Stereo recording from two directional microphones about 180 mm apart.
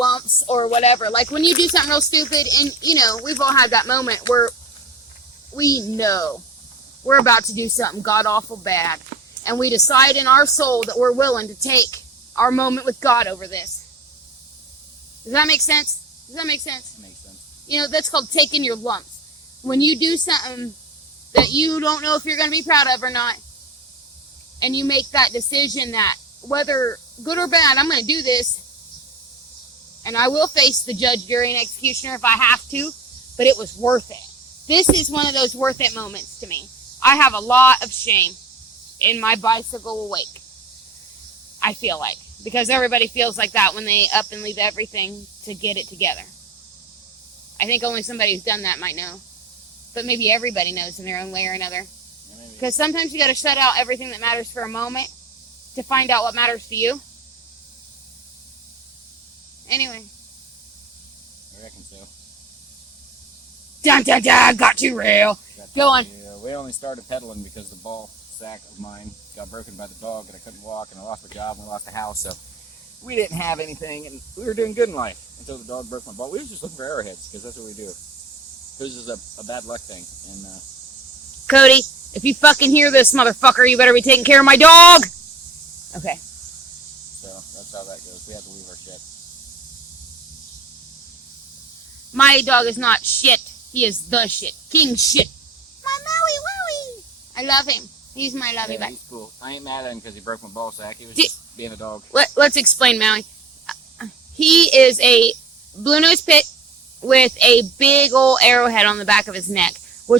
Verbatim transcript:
bumps or whatever. Like when you do something real stupid, and you know, we've all had that moment where we know we're about to do something god awful bad, and we decide in our soul that we're willing to take our moment with God over this. Does that make sense? Does that make sense? Makes sense. You know, that's called taking your lumps. When you do something that you don't know if you're going to be proud of or not, and you make that decision that whether good or bad, I'm going to do this, and I will face the judge, jury, and executioner if I have to, but it was worth it. This is one of those worth it moments to me. I have a lot of shame in my bicycle wake, I feel like, because everybody feels like that when they up and leave everything to get it together. I think only somebody who's done that might know, but maybe everybody knows in their own way or another. Because sometimes you got to shut out everything that matters for a moment to find out what matters to you. Anyway. I reckon so. Dun dun dun, got too real. Got Go on. Real. We only started pedaling because the ball sack of mine got broken by the dog and I couldn't walk and I lost my job and I lost the house. So we didn't have anything and we were doing good in life until the dog broke my ball. We were just looking for arrowheads because that's what we do. It was just a, a bad luck thing. And uh, Cody, if you fucking hear this, motherfucker, you better be taking care of my dog. Okay. So that's how that goes. We have to leave our shit. My dog is not shit. He is the shit. King shit. My Maui Wowie. I love him. He's my lovey yeah, he's cool. I ain't mad at him because he broke my ball sack. He was D- just being a dog. Let, let's explain Maui. He is a blue-nosed pit with a big old arrowhead on the back of his neck, which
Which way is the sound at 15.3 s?
15° left (ahead or behind).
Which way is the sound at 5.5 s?
20° left (ahead or behind).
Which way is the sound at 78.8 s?
25° left (ahead or behind).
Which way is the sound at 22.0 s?
20° left (ahead or behind).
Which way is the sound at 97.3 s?
20° left (ahead or behind).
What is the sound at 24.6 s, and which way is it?
Speech, 20° left (ahead or behind).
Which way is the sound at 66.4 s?
25° left (ahead or behind).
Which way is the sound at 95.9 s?
20° left (ahead or behind).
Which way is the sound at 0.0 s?
25° left (ahead or behind).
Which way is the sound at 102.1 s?
10° left (ahead or behind).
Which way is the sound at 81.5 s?
5° left (ahead or behind).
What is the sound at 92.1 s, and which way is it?
Speech, 10° left (ahead or behind).